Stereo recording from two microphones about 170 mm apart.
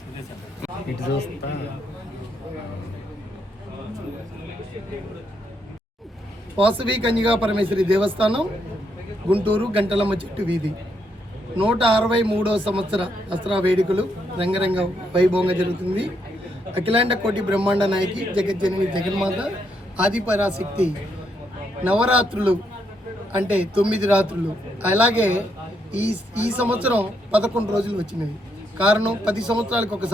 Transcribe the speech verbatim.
ఇటు చూస్తా వాసవి కన్యగా పరమేశ్వరి దేవస్థానం, గుంటూరు, గంటలమ్మ చెట్టు వీధి. నూట అరవై మూడవ సంవత్సర దసరా వేడుకలు రంగరంగ వైభవంగా జరుగుతుంది. అఖిలాండ కోటి బ్రహ్మాండ నాయకి జగజ్జనని జగన్మాత ఆదిపరాశక్తి నవరాత్రులు అంటే తొమ్మిది రాత్రులు. అలాగే ఈ ఈ సంవత్సరం పదకొండు రోజులు వచ్చినవి. కారణం పది సంవత్సరాలకు ఒకసారి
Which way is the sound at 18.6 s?
30° right (ahead or behind).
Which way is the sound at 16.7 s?
35° right (ahead or behind).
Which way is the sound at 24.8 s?
10° right (ahead or behind).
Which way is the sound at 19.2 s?
5° right (ahead or behind).